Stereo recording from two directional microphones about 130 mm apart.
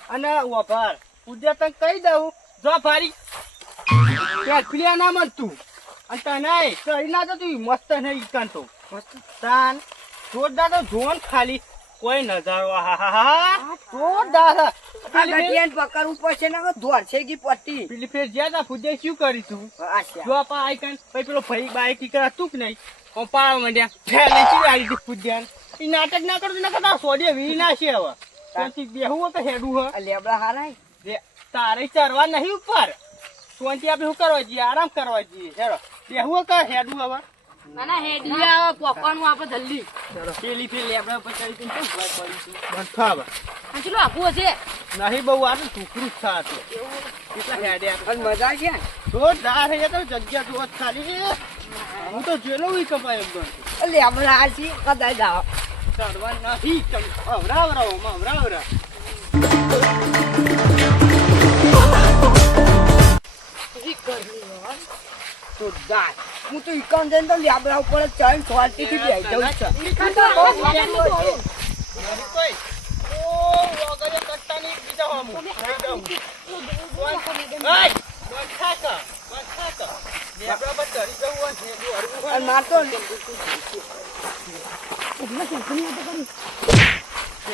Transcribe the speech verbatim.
અને વાપર ઉદ્યા તને કહી દઉં જો ભારી પેલી ના મળતું અને તને કહી ના તો તું મસ્ત નહીં કાંતો મસ્ત તાન જોરદાર તો જોન ખાલી કોઈ નજારો હા હા હા જોરદાર પકડવું પડશે ને ધોર છે કે પટ્ટી પેલી ફેર જ્યાં તા ફૂજે શું કરીશું જો આપા આઈ કાન પછી પેલો ભાઈ બાઈક ટીકર હતું કે નહીં પાવા માંડ્યા ફેલે ચી આવી હતી ફૂજ્યા એ નાટક ના કરતું ના કરતા સોડિયા વી ના છે હવે ત્યાંથી બેહું તો હેડું હ લેબડા હારાય તારે ચરવા નહીં ઉપર સોંતી આપણે શું કરવા જઈએ આરામ કરવા જઈએ હેડો બેહું કર હેડું હવે ના હેડલી આવે પોકવાનું આપણે જલ્દી ચલો પેલી ફેર લેબડા ઉપર ચડી તો ભય પડીશું બંધા હવે આ ચલો આપું હશે નહીં બહુ આ તો ટુકડું જ થા તો કેટલા હેડે આપણે મજા ગયા જોરદાર હે તો જગ્યા જોત ખાલી હું તો જેલો ઈ કપાય એકદમ લેબડા આજી કદાય જાવ ચડવા નહીં ચમ અવરાવરાવ માં અવરાવરા તો જા હું તો ઇકાન જઈને તો લેબડા ઉપર ચાઈન સોલ્ટી થી બેહી જાઉં છું ઇકાન તો કોઈ ઓ વગરે કટ્ટાની બીજા હોમું લઈ જાઉં ઓય બખાકા બખાકા લેબડા પર ચડી જવું છે દોરવું અને માર તો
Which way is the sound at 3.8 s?
Centre (ahead or behind).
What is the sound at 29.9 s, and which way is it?
Speech, 30° left (ahead or behind).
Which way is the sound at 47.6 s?
35° left (ahead or behind).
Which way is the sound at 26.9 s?
15° left (ahead or behind).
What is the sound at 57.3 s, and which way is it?
Speech, 20° left (ahead or behind).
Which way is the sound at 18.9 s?
20° left (ahead or behind).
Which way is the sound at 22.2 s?
5° left (ahead or behind).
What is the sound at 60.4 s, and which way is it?
Music, centre (ahead or behind).